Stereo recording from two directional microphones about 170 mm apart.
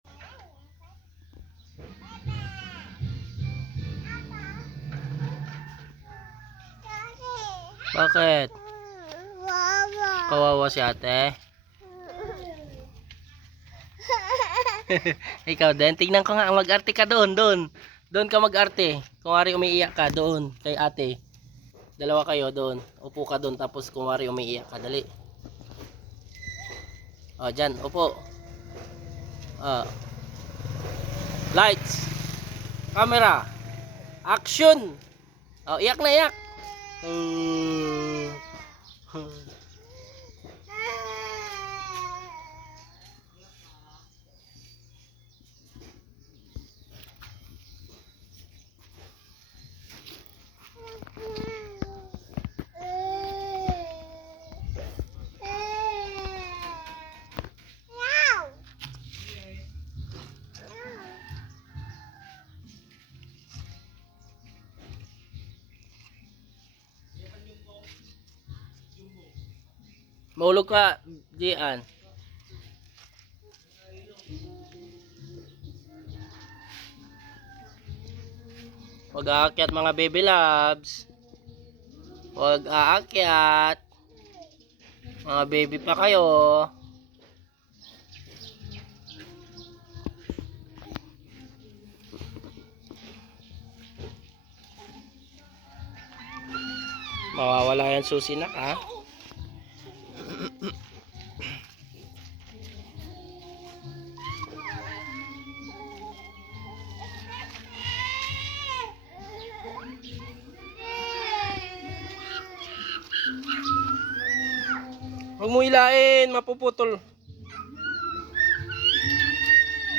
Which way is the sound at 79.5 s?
10° right (ahead or behind).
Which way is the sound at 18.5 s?
Centre (ahead or behind).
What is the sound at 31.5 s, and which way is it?
Speech, 5° right (ahead or behind).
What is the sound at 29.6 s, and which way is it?
Music, 5° right (ahead or behind).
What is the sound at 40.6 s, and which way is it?
Baby cry, 10° right (ahead or behind).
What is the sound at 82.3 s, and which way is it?
Speech, 25° right (ahead or behind).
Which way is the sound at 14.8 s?
15° left (ahead or behind).